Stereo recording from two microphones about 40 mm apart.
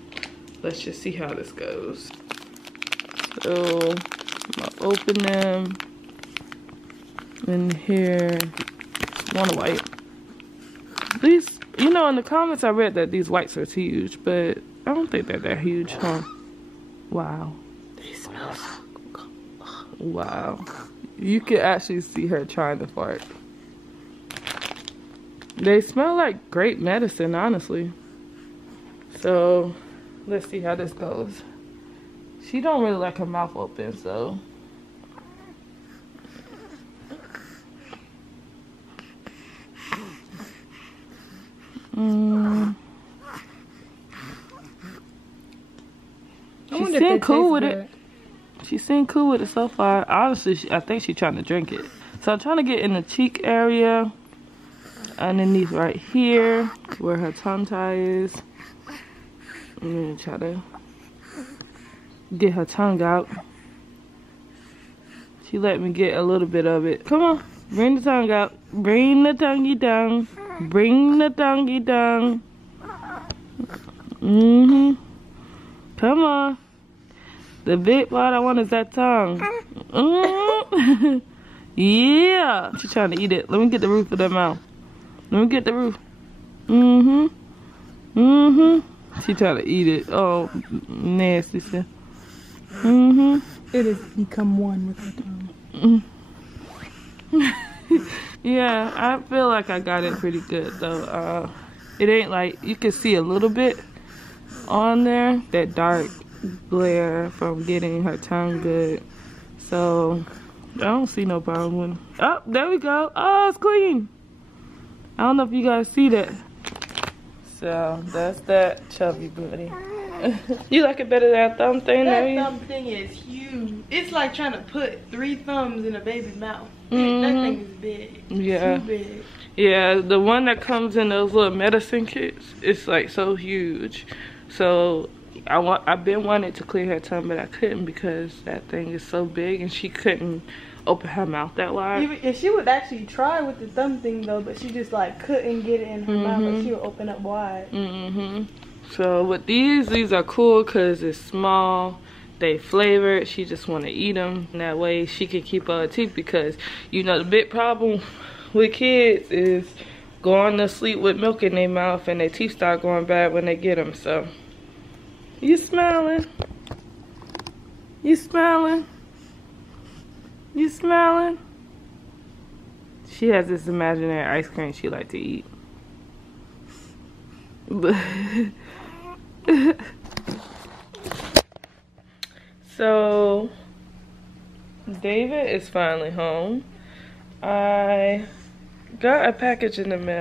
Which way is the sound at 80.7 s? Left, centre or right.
Right.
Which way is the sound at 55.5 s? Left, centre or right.
Centre.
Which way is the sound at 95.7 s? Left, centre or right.
Right.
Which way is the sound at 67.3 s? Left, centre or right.
Centre.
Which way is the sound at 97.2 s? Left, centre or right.
Right.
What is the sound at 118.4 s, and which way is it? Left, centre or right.
Speech, centre.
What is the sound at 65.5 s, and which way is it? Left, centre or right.
Speech, right.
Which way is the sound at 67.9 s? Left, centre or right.
Right.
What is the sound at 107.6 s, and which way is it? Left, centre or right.
Speech, right.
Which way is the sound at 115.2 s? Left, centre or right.
Right.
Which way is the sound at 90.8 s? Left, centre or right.
Right.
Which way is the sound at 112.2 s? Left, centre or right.
Right.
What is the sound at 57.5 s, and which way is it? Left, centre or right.
Speech, right.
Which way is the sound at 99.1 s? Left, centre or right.
Right.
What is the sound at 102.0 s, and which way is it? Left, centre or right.
Speech, right.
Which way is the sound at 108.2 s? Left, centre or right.
Right.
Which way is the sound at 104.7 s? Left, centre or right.
Right.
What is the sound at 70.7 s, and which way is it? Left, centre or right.
Speech, right.